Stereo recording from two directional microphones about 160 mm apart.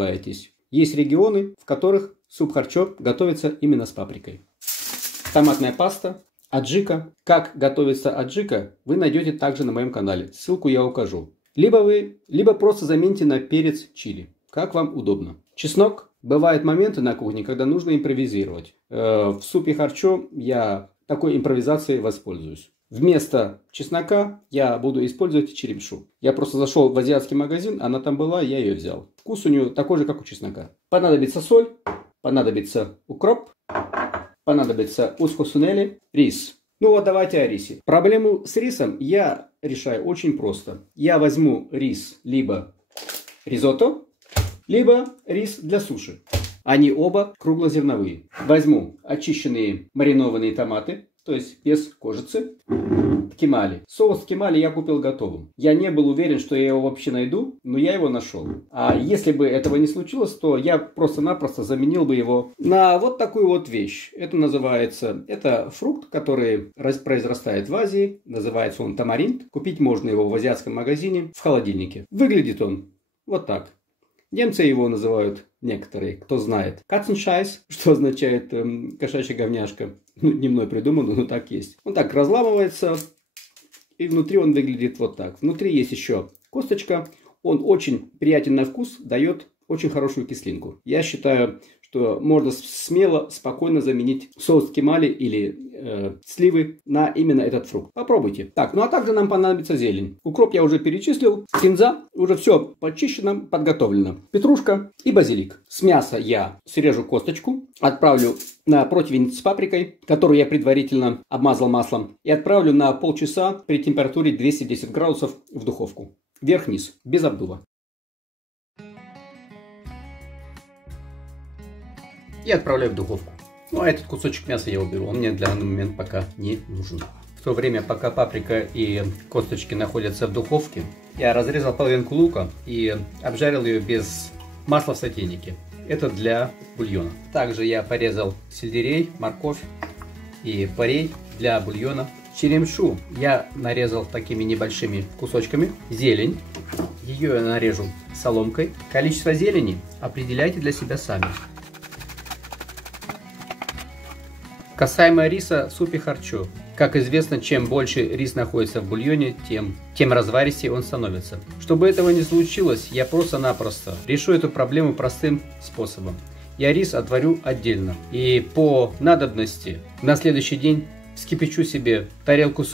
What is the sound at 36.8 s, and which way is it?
Speech, 60° left (ahead or behind).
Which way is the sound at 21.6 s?
35° left (ahead or behind).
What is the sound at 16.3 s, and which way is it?
Speech, 25° left (ahead or behind).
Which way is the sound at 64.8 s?
50° left (ahead or behind).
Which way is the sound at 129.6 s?
Centre (ahead or behind).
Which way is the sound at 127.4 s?
Centre (ahead or behind).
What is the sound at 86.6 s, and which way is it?
Speech, 45° left (ahead or behind).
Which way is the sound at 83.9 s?
50° left (ahead or behind).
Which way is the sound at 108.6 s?
45° left (ahead or behind).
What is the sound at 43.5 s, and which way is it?
Speech, 45° left (ahead or behind).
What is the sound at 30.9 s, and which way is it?
Speech, 50° left (ahead or behind).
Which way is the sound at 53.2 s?
35° left (ahead or behind).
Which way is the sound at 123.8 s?
5° left (ahead or behind).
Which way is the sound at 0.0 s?
35° left (ahead or behind).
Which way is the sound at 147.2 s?
15° left (ahead or behind).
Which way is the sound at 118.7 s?
Centre (ahead or behind).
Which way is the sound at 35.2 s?
45° left (ahead or behind).